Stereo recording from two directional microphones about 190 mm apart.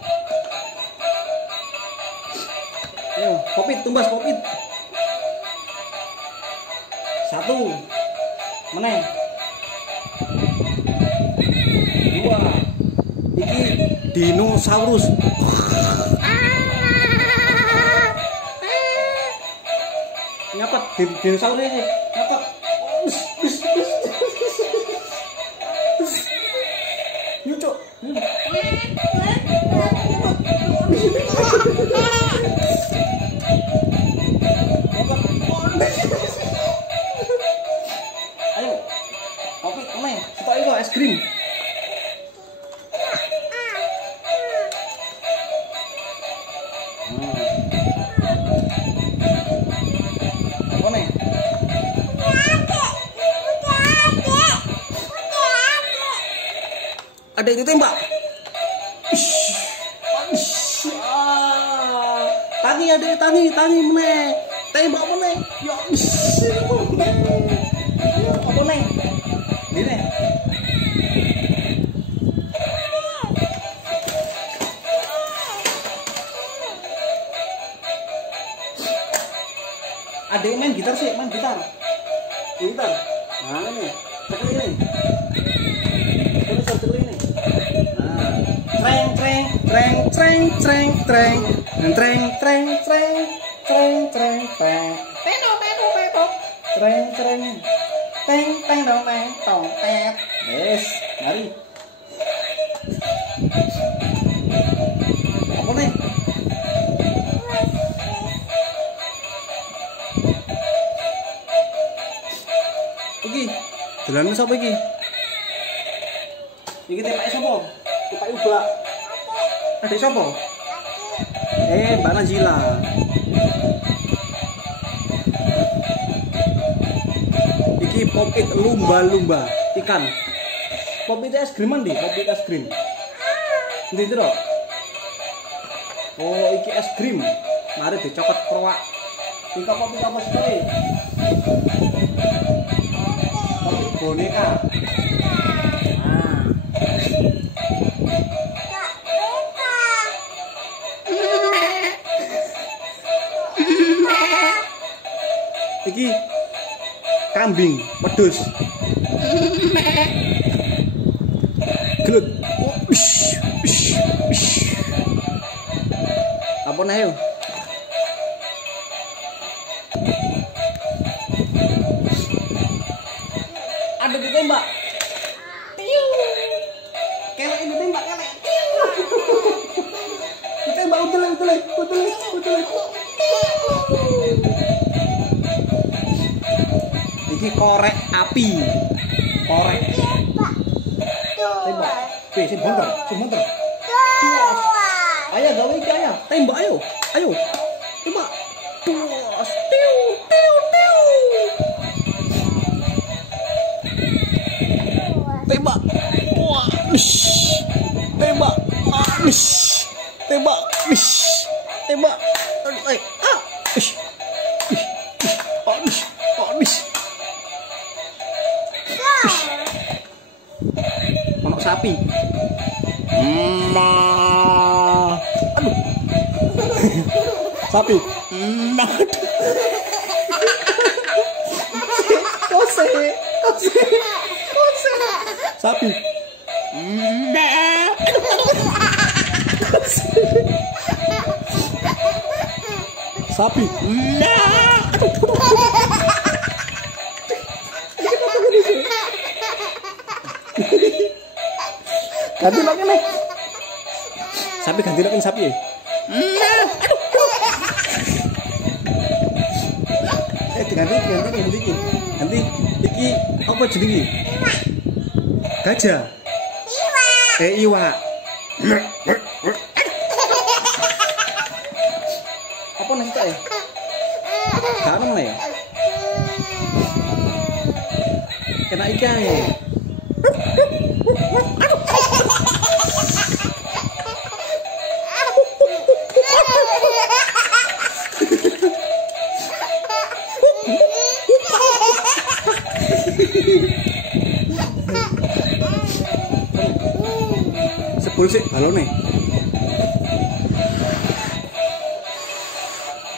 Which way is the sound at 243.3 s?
40° right (ahead or behind).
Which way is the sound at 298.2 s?
55° left (ahead or behind).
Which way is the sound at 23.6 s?
10° left (ahead or behind).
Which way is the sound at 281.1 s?
50° left (ahead or behind).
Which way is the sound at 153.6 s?
55° left (ahead or behind).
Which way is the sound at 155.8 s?
50° left (ahead or behind).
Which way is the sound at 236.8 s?
35° right (ahead or behind).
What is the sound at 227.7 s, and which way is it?
Speech, 35° right (ahead or behind).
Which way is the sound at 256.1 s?
45° left (ahead or behind).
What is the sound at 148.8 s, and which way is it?
Music, 10° left (ahead or behind).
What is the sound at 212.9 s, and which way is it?
Speech, 55° right (ahead or behind).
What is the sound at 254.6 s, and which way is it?
Speech, 45° left (ahead or behind).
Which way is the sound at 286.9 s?
10° left (ahead or behind).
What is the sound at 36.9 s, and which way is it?
Music, 15° left (ahead or behind).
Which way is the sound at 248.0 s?
Centre (ahead or behind).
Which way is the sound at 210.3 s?
35° right (ahead or behind).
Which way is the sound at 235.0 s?
Centre (ahead or behind).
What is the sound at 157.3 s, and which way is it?
Music, 50° left (ahead or behind).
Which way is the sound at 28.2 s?
10° left (ahead or behind).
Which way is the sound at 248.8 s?
Centre (ahead or behind).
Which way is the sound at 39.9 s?
40° left (ahead or behind).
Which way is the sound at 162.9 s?
50° left (ahead or behind).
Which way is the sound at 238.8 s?
5° right (ahead or behind).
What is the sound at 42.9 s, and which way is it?
Music, 15° left (ahead or behind).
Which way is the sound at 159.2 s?
50° left (ahead or behind).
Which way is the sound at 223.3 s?
40° right (ahead or behind).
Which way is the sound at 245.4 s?
5° right (ahead or behind).